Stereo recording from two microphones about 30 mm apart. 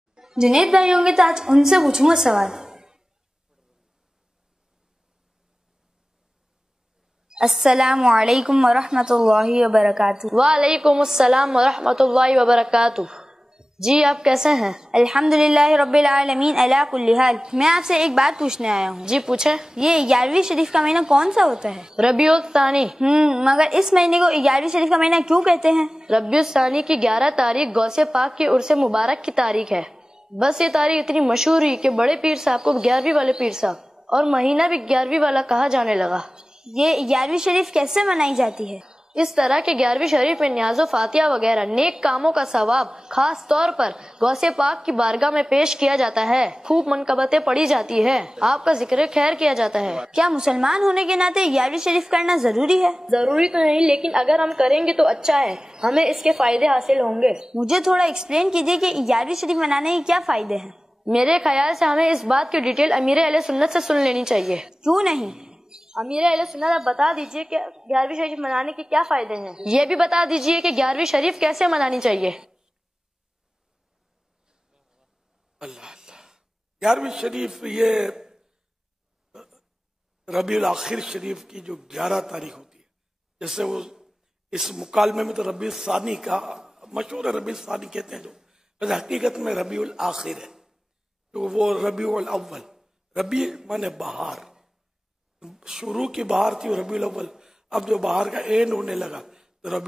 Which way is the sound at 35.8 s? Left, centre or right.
Centre.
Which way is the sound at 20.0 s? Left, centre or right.
Centre.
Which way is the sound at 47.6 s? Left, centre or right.
Centre.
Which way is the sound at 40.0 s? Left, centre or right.
Centre.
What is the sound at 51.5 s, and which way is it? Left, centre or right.
A woman's voice, centre.